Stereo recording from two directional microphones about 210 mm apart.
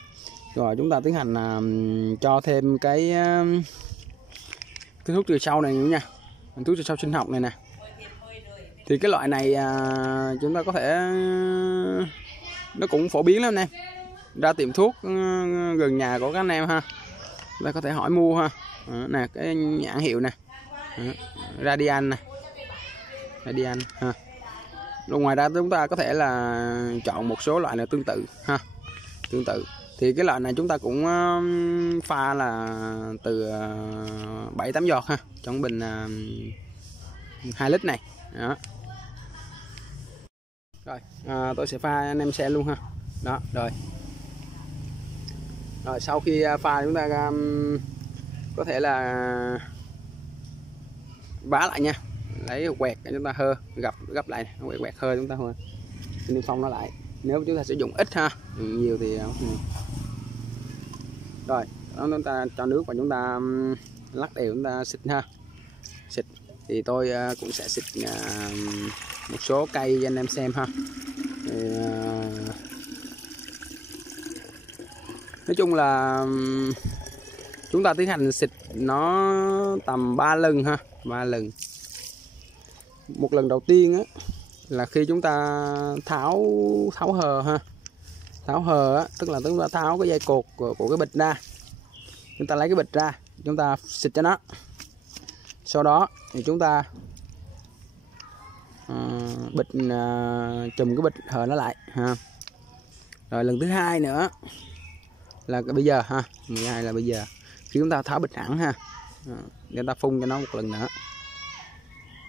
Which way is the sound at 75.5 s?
10° left (ahead or behind).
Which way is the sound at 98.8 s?
10° right (ahead or behind).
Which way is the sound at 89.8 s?
15° right (ahead or behind).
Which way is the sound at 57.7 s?
5° right (ahead or behind).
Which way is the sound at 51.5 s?
Centre (ahead or behind).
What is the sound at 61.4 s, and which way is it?
Speech, 10° right (ahead or behind).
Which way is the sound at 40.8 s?
5° left (ahead or behind).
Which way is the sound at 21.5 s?
Centre (ahead or behind).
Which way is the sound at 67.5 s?
Centre (ahead or behind).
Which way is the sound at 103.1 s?
5° left (ahead or behind).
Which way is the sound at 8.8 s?
5° left (ahead or behind).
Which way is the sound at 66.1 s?
Centre (ahead or behind).